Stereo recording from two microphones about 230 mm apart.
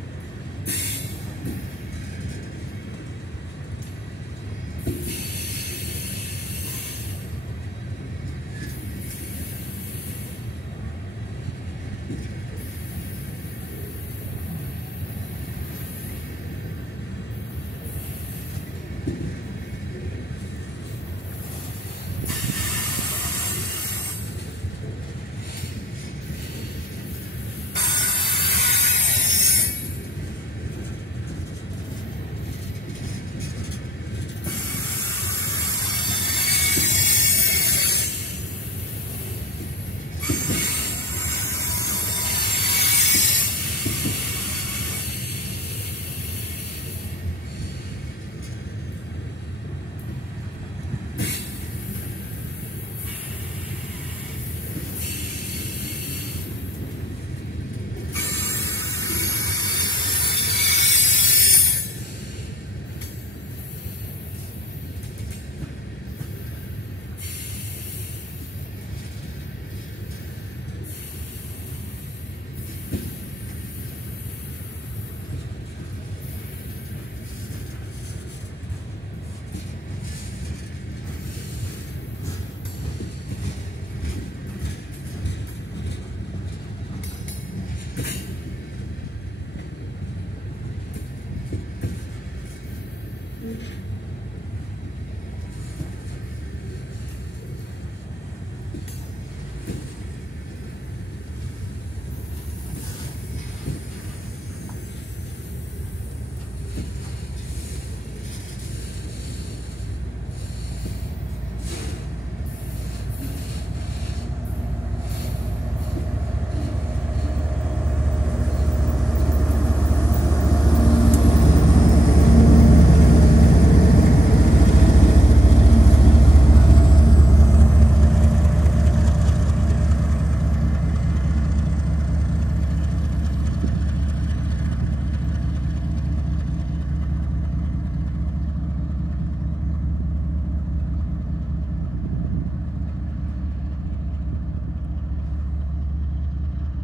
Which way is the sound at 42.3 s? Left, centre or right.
Left.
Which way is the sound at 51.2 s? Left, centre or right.
Left.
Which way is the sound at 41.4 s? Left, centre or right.
Centre.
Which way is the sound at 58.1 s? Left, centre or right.
Centre.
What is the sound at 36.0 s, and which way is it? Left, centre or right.
Train wheels squealing, left.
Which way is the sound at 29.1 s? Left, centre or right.
Left.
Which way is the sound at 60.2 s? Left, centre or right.
Left.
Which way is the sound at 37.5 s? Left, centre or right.
Left.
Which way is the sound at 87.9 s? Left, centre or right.
Left.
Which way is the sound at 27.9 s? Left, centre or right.
Left.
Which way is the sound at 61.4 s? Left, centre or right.
Left.